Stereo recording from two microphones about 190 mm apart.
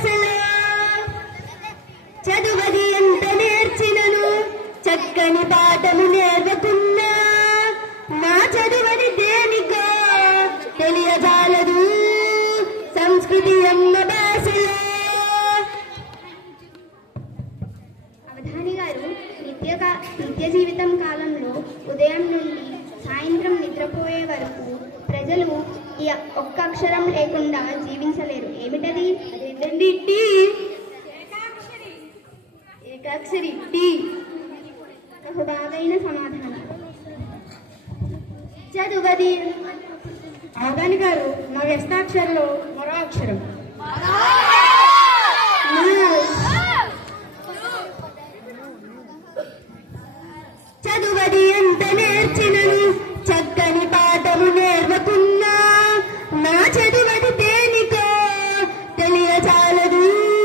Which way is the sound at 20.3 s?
40° left (ahead or behind).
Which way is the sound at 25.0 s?
35° left (ahead or behind).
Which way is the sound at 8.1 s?
40° left (ahead or behind).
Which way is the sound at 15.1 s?
40° left (ahead or behind).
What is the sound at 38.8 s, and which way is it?
A woman's voice, 40° left (ahead or behind).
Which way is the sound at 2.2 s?
40° left (ahead or behind).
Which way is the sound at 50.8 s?
40° left (ahead or behind).